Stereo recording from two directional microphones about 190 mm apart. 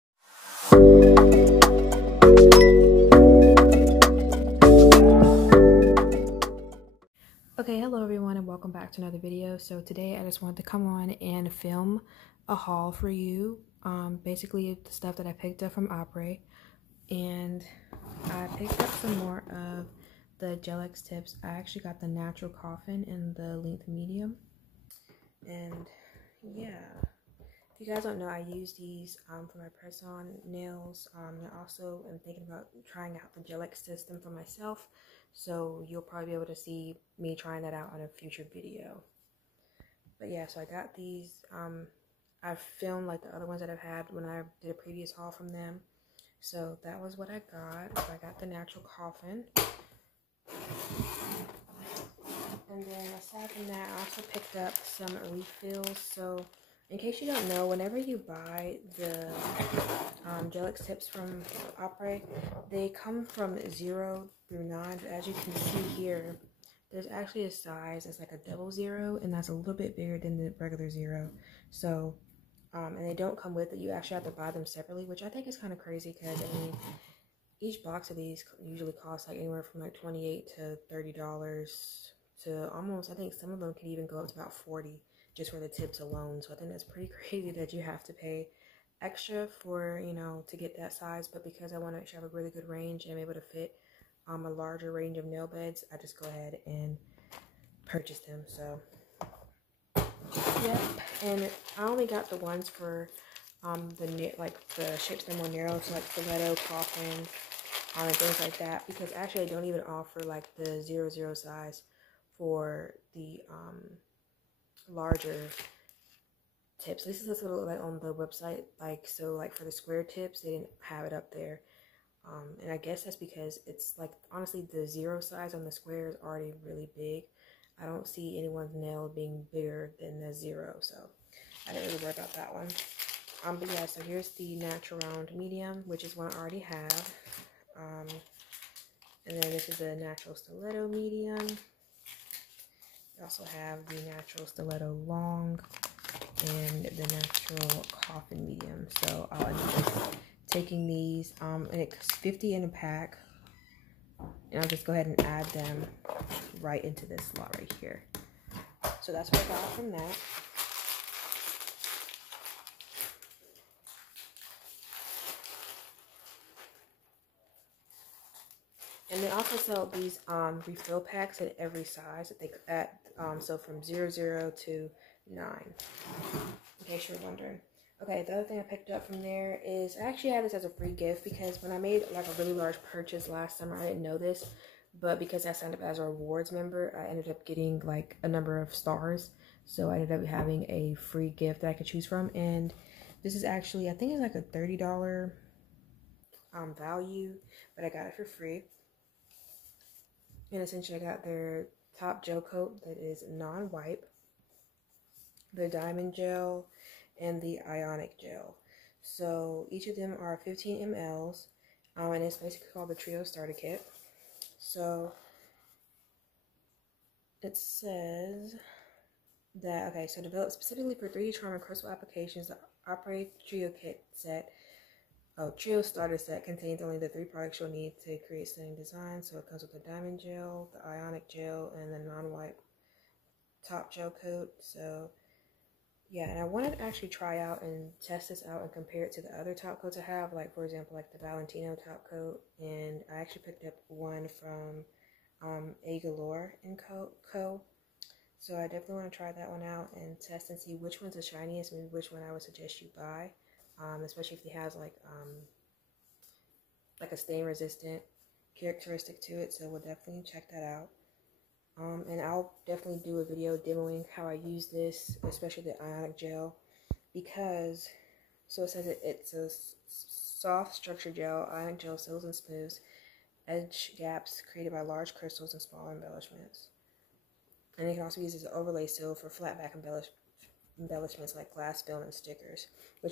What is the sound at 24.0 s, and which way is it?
Speech, 15° right (ahead or behind).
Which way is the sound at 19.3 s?
10° right (ahead or behind).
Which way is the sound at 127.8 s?
5° right (ahead or behind).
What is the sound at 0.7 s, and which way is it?
Music, centre (ahead or behind).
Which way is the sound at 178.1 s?
25° right (ahead or behind).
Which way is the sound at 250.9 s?
20° right (ahead or behind).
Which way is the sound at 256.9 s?
20° right (ahead or behind).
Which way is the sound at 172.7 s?
15° right (ahead or behind).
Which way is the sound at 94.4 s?
10° right (ahead or behind).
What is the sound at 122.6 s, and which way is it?
Speech, 5° right (ahead or behind).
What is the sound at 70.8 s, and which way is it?
Speech, 15° right (ahead or behind).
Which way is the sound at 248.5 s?
25° right (ahead or behind).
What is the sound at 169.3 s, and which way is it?
Speech, 10° right (ahead or behind).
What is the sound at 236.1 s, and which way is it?
Speech, 20° right (ahead or behind).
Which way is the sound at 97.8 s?
10° right (ahead or behind).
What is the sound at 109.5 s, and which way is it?
Speech, 5° right (ahead or behind).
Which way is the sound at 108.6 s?
20° right (ahead or behind).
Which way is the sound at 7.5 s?
5° right (ahead or behind).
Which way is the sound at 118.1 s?
Centre (ahead or behind).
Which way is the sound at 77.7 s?
15° right (ahead or behind).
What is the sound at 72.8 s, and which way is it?
Speech, 15° right (ahead or behind).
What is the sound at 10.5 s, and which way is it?
Speech, 35° left (ahead or behind).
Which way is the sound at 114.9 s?
5° right (ahead or behind).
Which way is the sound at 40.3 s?
15° right (ahead or behind).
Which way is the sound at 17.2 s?
10° left (ahead or behind).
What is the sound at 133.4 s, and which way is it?
Speech, 10° right (ahead or behind).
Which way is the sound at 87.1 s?
10° right (ahead or behind).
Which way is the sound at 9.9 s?
15° left (ahead or behind).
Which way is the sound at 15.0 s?
25° left (ahead or behind).